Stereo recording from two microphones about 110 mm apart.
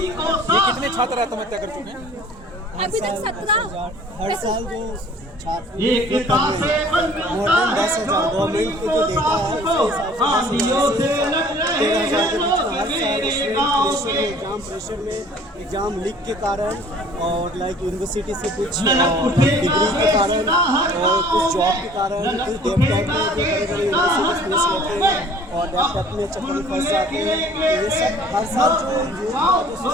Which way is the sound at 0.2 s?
35° right (ahead or behind).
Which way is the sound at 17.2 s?
45° right (ahead or behind).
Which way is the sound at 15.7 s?
35° right (ahead or behind).